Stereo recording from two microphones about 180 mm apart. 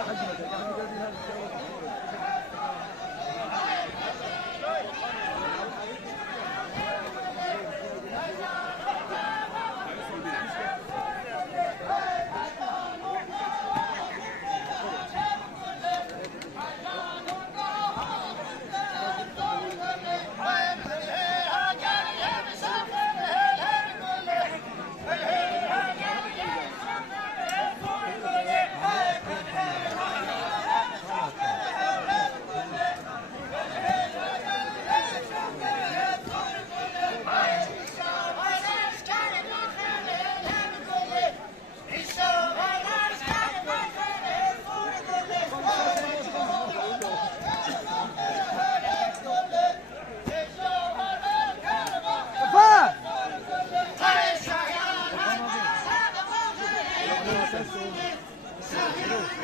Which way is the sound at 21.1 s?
15° right (ahead or behind).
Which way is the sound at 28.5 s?
5° right (ahead or behind).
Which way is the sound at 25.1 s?
15° right (ahead or behind).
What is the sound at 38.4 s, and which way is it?
Chatter, 15° left (ahead or behind).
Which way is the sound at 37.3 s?
10° left (ahead or behind).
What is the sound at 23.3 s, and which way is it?
Yodeling, 20° right (ahead or behind).